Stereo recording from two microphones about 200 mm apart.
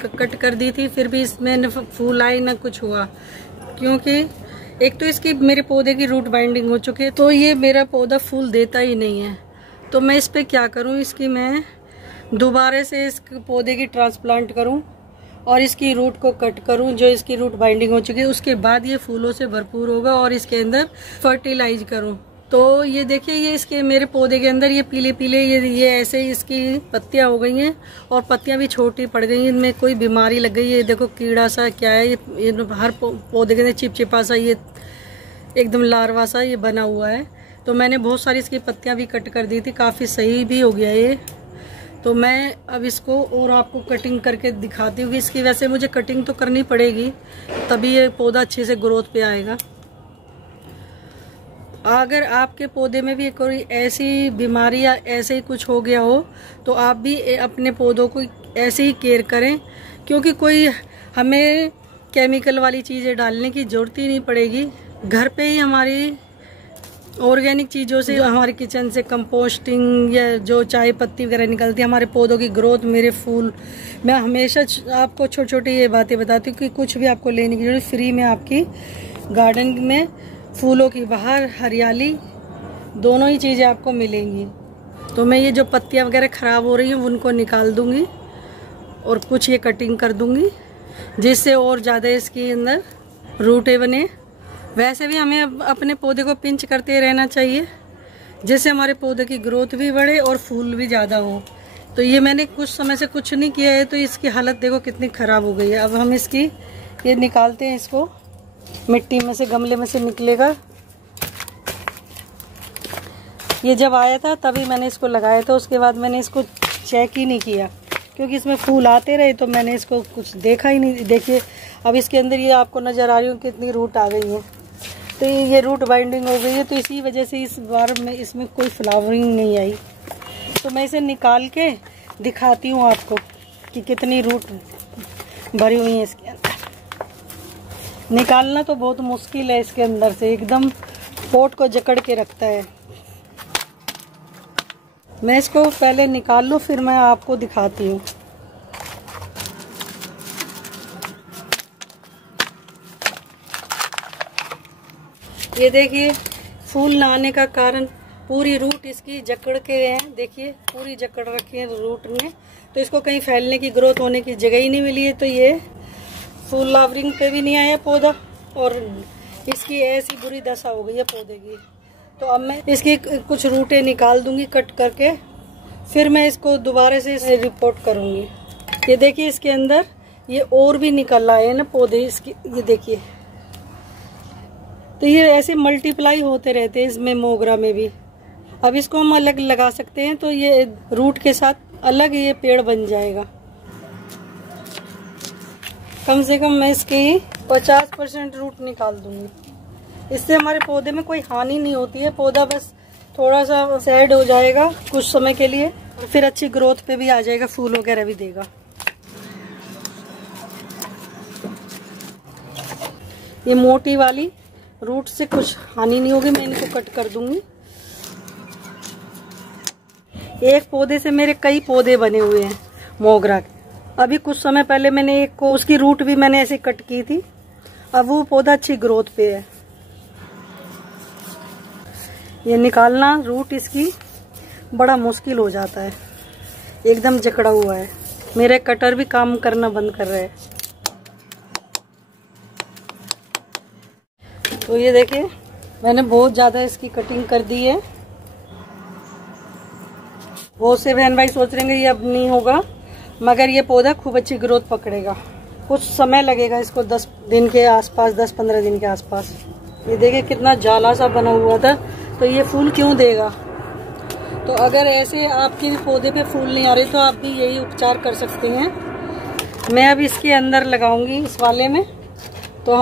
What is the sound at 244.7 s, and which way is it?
Speech, 5° right (ahead or behind).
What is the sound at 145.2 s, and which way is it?
Speech, 35° right (ahead or behind).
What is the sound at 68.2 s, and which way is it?
Speech, 60° right (ahead or behind).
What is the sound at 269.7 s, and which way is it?
A woman's voice, 5° left (ahead or behind).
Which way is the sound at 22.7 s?
60° right (ahead or behind).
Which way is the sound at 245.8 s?
25° right (ahead or behind).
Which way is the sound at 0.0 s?
60° right (ahead or behind).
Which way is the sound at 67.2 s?
60° right (ahead or behind).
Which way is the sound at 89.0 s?
60° right (ahead or behind).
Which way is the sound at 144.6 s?
5° right (ahead or behind).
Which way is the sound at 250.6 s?
15° left (ahead or behind).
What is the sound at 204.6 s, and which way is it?
Speech, 30° right (ahead or behind).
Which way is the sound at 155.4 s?
45° right (ahead or behind).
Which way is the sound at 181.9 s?
30° right (ahead or behind).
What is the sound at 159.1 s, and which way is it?
Speech, 40° right (ahead or behind).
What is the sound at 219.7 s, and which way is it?
Speech, 10° right (ahead or behind).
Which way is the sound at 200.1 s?
15° right (ahead or behind).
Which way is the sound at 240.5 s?
Centre (ahead or behind).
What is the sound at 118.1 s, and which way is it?
Speech, 40° right (ahead or behind).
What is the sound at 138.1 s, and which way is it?
Speech, 35° right (ahead or behind).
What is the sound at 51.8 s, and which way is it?
Speech, 60° right (ahead or behind).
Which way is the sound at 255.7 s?
Centre (ahead or behind).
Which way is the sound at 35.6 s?
60° right (ahead or behind).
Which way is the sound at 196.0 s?
35° right (ahead or behind).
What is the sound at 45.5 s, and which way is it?
Speech, 60° right (ahead or behind).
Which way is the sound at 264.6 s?
25° right (ahead or behind).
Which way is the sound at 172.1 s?
30° right (ahead or behind).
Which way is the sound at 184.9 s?
35° right (ahead or behind).